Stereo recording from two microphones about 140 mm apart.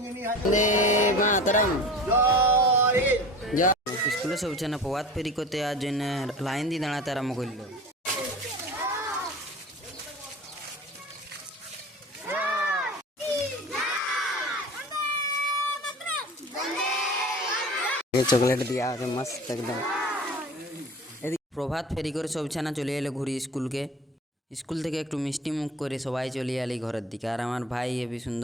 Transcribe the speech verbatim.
স্কুলে সবছে না প্রভাত ফেরি করতে আর জন্য লাইন দিয়ে দাঁড়াতে আরম্ভ করলো। চকলেট দিয়া আছে মস্ত একদম। এদিকে প্রভাত ফেরি করে সব ছানা চলে এলো ঘুরি স্কুলকে। স্কুল থেকে একটু মিষ্টি মুখ করে সবাই চলে এলি ঘরের দিকে। আর আমার ভাই হেবি সুন্দর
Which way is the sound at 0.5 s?
65° left (ahead or behind).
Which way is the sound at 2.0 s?
15° right (ahead or behind).